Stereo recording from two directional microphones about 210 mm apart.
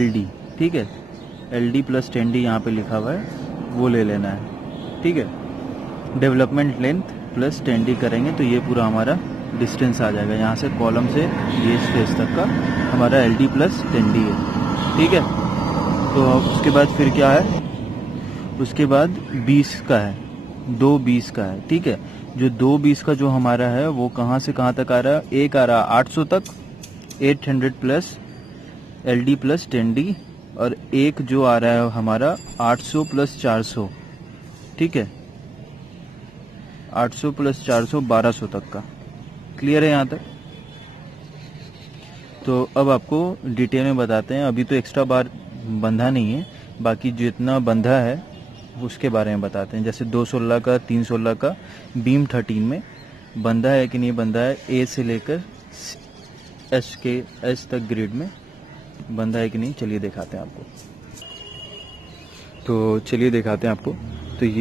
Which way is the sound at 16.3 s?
20° left (ahead or behind).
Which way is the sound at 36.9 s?
Centre (ahead or behind).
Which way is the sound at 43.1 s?
5° left (ahead or behind).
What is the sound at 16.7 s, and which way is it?
Speech, centre (ahead or behind).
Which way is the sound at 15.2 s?
15° left (ahead or behind).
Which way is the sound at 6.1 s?
Centre (ahead or behind).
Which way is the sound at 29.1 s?
5° left (ahead or behind).